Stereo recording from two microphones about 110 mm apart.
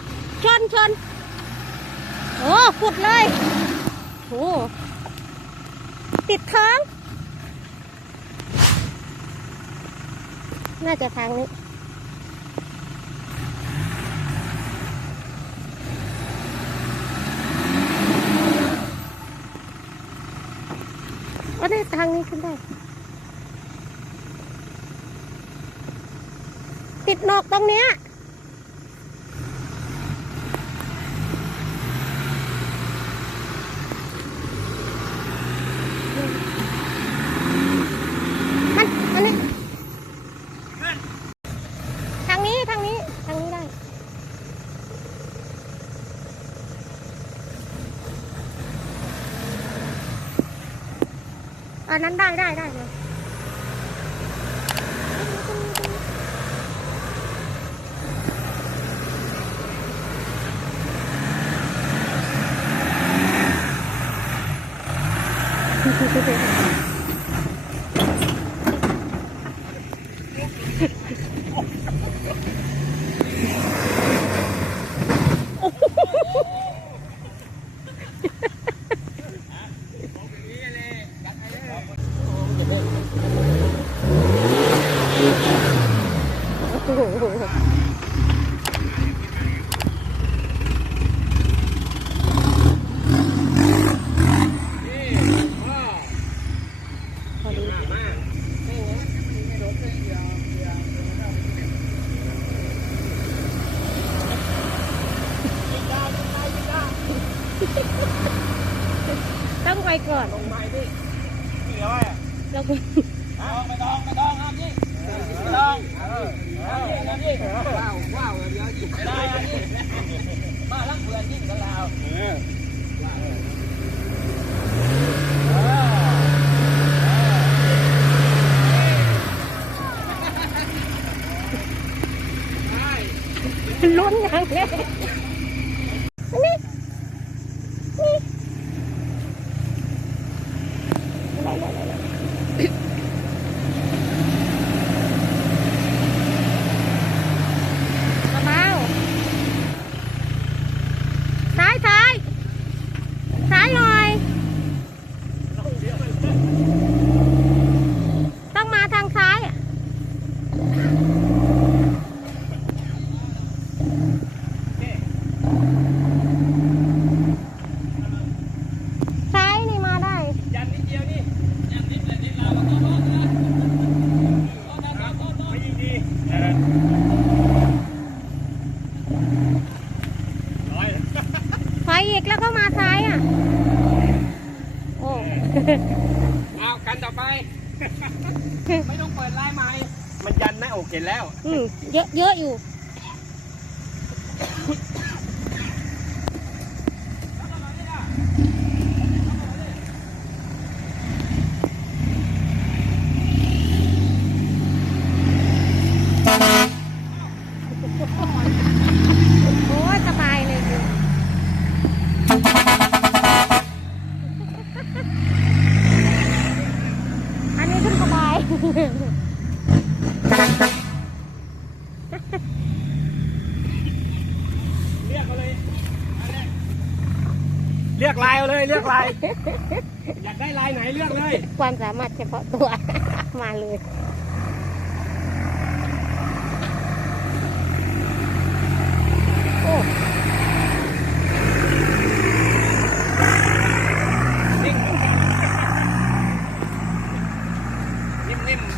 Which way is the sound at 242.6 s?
50° left (ahead or behind).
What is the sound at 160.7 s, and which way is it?
Vehicle, 5° left (ahead or behind).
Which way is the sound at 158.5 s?
Centre (ahead or behind).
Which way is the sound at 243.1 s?
30° left (ahead or behind).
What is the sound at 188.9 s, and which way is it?
Speech, 50° right (ahead or behind).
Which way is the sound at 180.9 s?
50° left (ahead or behind).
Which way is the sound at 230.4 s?
70° right (ahead or behind).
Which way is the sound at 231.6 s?
20° right (ahead or behind).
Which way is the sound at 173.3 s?
5° left (ahead or behind).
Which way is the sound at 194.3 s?
25° left (ahead or behind).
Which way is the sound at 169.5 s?
30° left (ahead or behind).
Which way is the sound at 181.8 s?
10° left (ahead or behind).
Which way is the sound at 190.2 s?
25° right (ahead or behind).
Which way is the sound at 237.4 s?
50° left (ahead or behind).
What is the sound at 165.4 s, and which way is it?
Vehicle, centre (ahead or behind).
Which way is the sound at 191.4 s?
50° right (ahead or behind).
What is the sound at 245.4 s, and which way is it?
Vehicle, 30° right (ahead or behind).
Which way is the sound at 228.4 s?
15° right (ahead or behind).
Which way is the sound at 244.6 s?
50° right (ahead or behind).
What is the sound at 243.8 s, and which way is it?
Vehicle, 5° left (ahead or behind).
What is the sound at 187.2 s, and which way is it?
Speech, 45° right (ahead or behind).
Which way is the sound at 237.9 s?
70° left (ahead or behind).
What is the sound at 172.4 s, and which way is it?
Vehicle, 60° left (ahead or behind).